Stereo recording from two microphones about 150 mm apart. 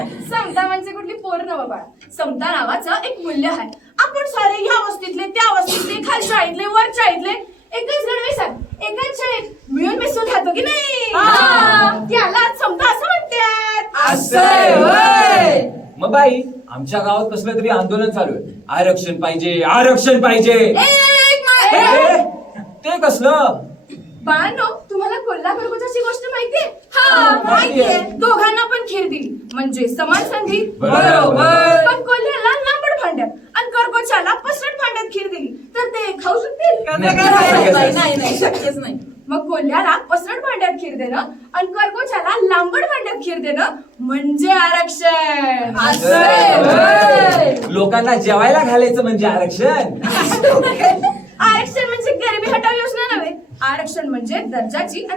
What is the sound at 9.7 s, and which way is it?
A woman's voice, 10° left (ahead or behind).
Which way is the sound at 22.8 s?
Centre (ahead or behind).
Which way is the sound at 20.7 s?
20° left (ahead or behind).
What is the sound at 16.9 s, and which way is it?
A man's voice, centre (ahead or behind).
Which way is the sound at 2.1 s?
10° left (ahead or behind).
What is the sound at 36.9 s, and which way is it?
Speech, 5° right (ahead or behind).